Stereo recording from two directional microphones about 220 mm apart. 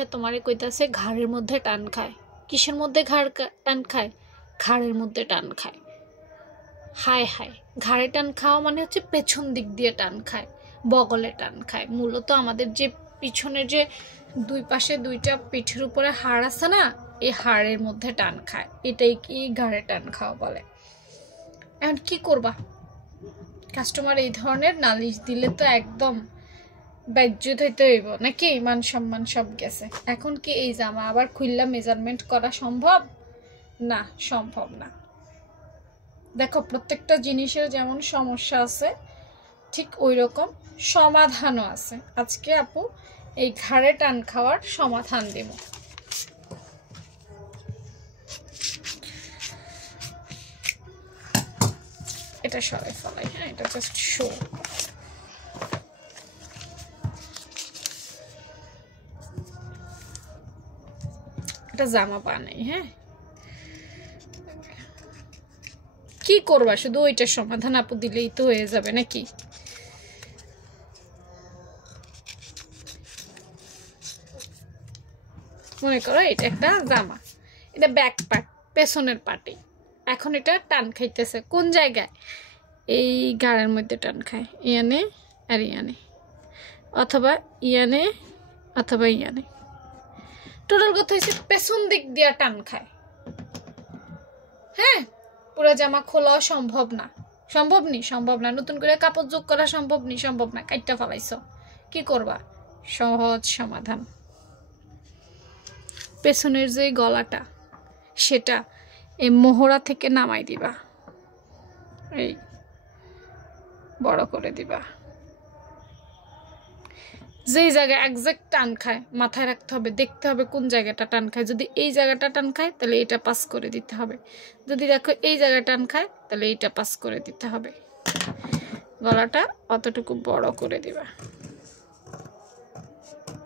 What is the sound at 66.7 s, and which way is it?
Speech, 45° right (ahead or behind).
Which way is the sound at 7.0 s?
30° right (ahead or behind).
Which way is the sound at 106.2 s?
45° right (ahead or behind).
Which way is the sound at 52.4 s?
45° right (ahead or behind).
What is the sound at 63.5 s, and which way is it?
Music, 45° right (ahead or behind).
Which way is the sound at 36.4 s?
45° right (ahead or behind).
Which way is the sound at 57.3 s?
Centre (ahead or behind).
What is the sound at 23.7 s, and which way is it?
A woman's voice, 45° right (ahead or behind).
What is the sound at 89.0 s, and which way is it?
A woman's voice, 55° right (ahead or behind).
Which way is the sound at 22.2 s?
45° right (ahead or behind).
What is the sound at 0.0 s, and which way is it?
A woman's voice, 30° right (ahead or behind).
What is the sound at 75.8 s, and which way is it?
A woman's voice, 45° right (ahead or behind).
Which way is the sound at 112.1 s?
50° right (ahead or behind).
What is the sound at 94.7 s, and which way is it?
A woman's voice, 40° right (ahead or behind).